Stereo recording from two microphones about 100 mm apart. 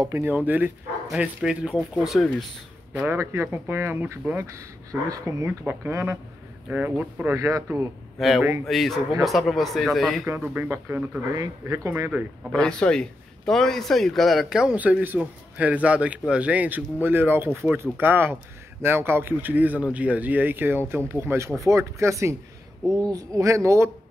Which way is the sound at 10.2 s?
20° right (ahead or behind).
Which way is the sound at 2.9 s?
20° right (ahead or behind).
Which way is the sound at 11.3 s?
35° right (ahead or behind).